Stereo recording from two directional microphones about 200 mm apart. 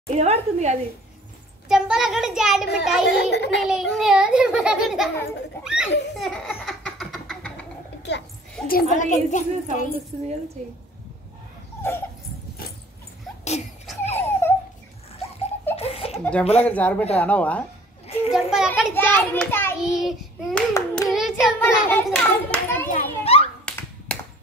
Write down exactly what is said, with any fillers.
ఇది పడుతుంది అది చెంపల కూడా జాడి మిఠాయి ఇట్లా చెంపల సౌండ్ వస్తుంది కదా చెయ్యి చెంపల కూడా జాడి మిఠాయి అనవా చెంపల కూడా జాడి మిఠాయి చెంపల కూడా జాడి మిఠాయి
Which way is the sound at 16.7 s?
5° left (ahead or behind).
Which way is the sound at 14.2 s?
10° left (ahead or behind).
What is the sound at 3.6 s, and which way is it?
A child's voice, centre (ahead or behind).